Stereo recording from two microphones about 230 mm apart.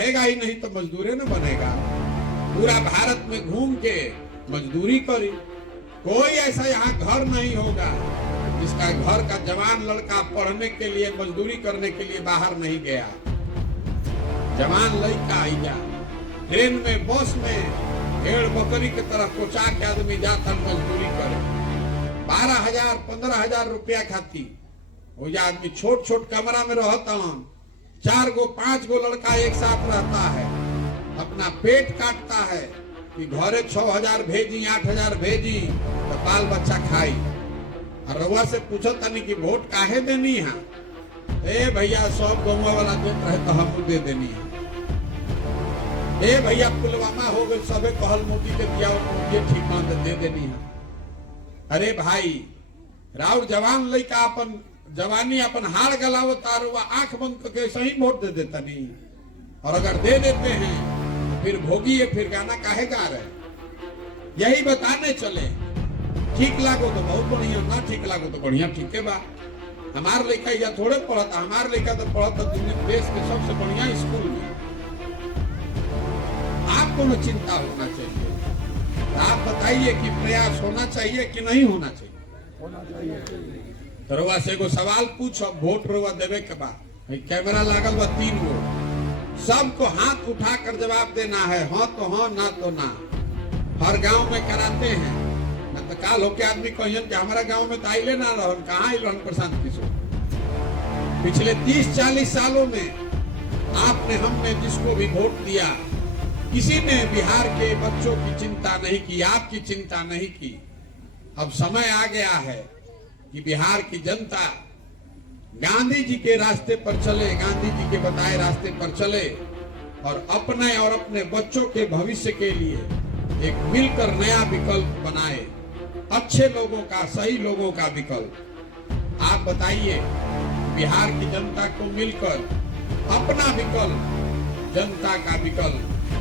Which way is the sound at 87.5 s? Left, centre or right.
Left.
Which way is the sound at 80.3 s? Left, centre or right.
Left.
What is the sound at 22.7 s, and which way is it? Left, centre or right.
A man's voice, left.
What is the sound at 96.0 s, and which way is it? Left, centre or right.
A man's voice, left.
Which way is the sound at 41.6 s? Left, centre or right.
Left.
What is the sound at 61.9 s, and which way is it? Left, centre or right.
A man's voice, left.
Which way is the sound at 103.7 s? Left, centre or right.
Left.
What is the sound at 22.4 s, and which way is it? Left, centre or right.
Speech, left.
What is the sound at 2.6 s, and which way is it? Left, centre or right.
Speech, left.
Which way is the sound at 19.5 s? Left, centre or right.
Left.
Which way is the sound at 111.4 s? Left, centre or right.
Left.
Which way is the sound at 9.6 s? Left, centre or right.
Left.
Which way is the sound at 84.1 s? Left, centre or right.
Left.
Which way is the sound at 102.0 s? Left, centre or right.
Left.